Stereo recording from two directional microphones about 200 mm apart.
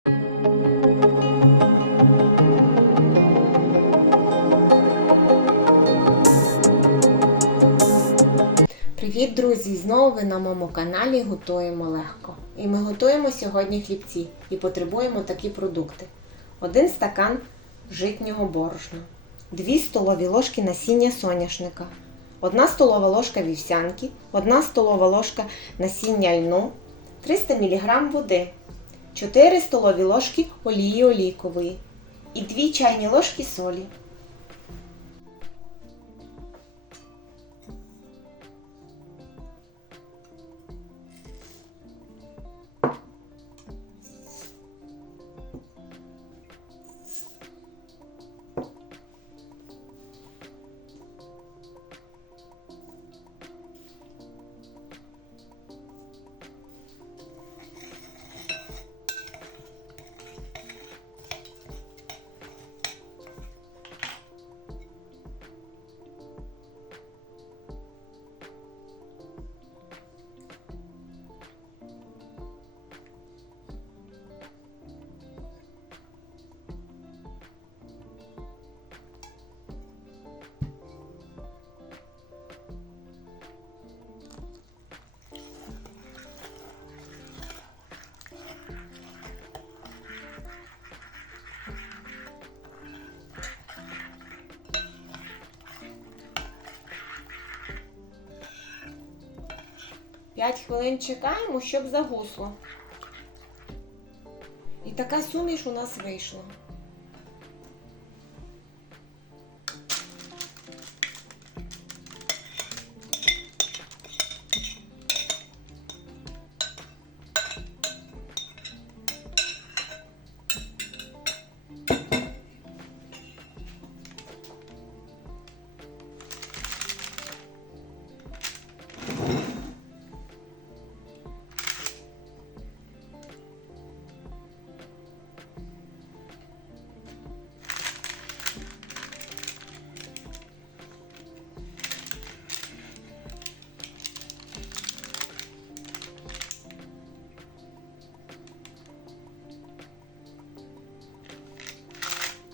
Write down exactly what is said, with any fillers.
Привіт, друзі! Знову ви на моєму каналі Готуємо легко. І ми готуємо сьогодні хлібці і потребуємо такі продукти. Один стакан житнього борошна, дві столові ложки насіння соняшника, одна столова ложка вівсянки, одна столова ложка насіння льну, триста міліграмів води, чотири столові ложки олії олійкової і дві чайні ложки солі. п'ять хвилин чекаємо, щоб загусло. І така суміш у нас вийшла.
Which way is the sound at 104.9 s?
45° left (ahead or behind).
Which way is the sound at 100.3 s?
45° left (ahead or behind).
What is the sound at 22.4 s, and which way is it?
A woman's voice, 50° left (ahead or behind).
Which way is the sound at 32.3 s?
50° left (ahead or behind).